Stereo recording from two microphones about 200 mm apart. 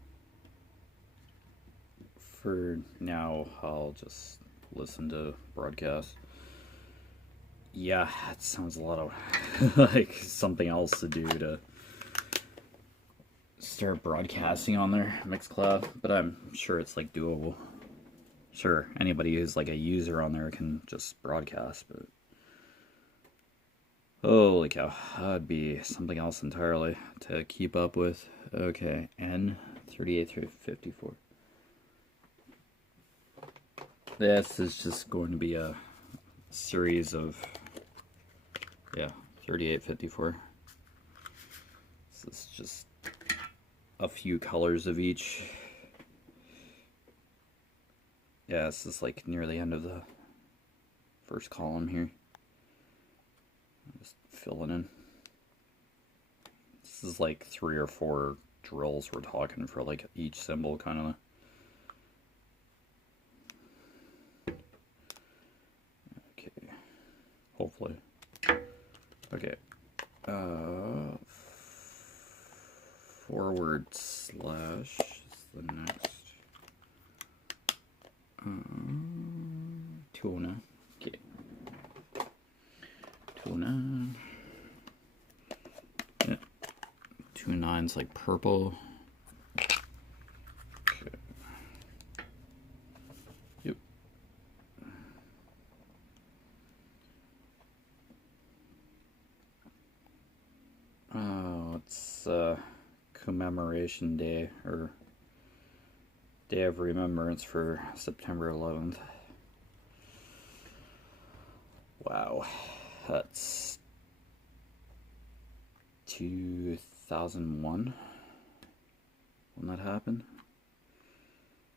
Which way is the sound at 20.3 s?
50° left (ahead or behind).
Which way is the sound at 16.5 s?
35° left (ahead or behind).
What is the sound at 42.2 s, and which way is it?
Speech, 45° left (ahead or behind).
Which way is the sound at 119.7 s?
50° left (ahead or behind).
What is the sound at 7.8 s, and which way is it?
Speech, 45° left (ahead or behind).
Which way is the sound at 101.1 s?
50° left (ahead or behind).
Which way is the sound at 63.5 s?
15° left (ahead or behind).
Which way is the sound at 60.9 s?
50° left (ahead or behind).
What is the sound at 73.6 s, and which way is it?
Speech, 50° left (ahead or behind).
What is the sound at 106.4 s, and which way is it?
Speech, 50° left (ahead or behind).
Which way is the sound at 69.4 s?
50° left (ahead or behind).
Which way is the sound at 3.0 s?
45° left (ahead or behind).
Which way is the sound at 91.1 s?
45° left (ahead or behind).